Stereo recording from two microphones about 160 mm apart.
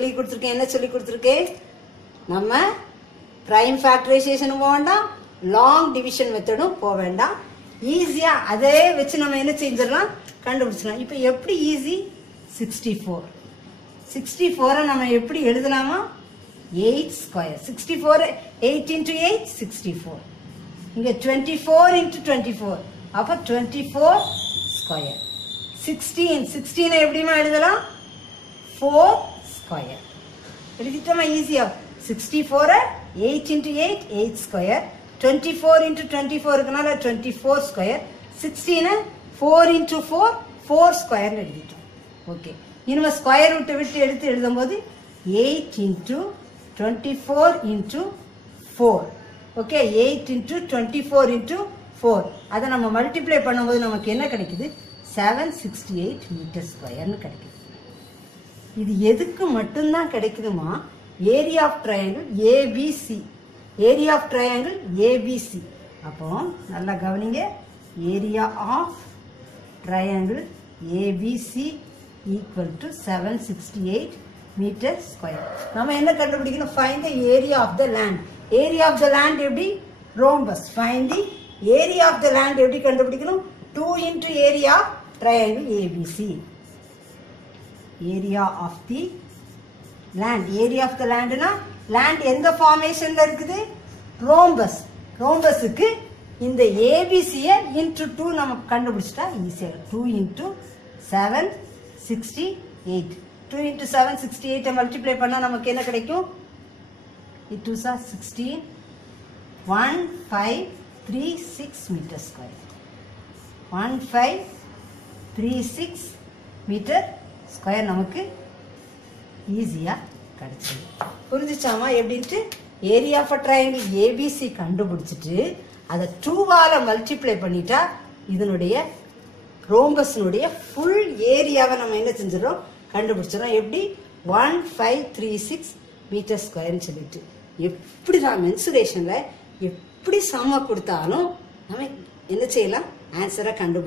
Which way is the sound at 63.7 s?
10° left (ahead or behind).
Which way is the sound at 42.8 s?
10° left (ahead or behind).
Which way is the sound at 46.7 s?
15° left (ahead or behind).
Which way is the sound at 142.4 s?
30° left (ahead or behind).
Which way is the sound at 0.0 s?
20° left (ahead or behind).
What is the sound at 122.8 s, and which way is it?
A woman's voice, 25° left (ahead or behind).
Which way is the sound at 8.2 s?
10° left (ahead or behind).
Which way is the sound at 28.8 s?
10° left (ahead or behind).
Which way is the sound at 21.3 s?
10° left (ahead or behind).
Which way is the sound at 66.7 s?
10° left (ahead or behind).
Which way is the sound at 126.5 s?
20° left (ahead or behind).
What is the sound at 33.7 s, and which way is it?
A woman's voice, 10° left (ahead or behind).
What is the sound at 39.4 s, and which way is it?
A woman's voice, 10° left (ahead or behind).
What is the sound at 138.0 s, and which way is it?
A woman's voice, 30° left (ahead or behind).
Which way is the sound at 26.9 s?
5° left (ahead or behind).